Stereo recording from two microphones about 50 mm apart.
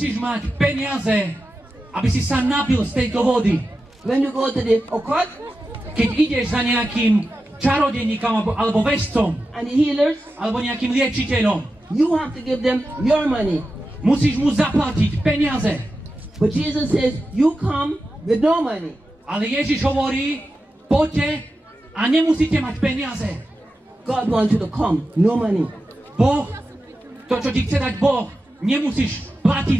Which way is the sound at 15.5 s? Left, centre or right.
Right.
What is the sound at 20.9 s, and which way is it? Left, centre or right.
A man's voice, right.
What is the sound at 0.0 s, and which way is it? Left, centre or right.
A man's voice, right.